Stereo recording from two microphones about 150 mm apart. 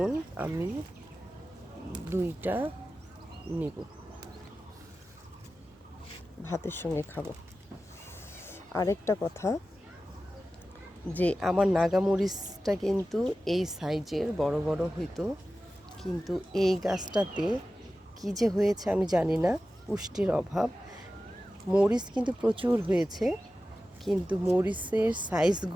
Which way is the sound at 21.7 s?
5° right (ahead or behind).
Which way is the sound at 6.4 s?
15° left (ahead or behind).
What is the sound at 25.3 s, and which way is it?
Speech, 5° right (ahead or behind).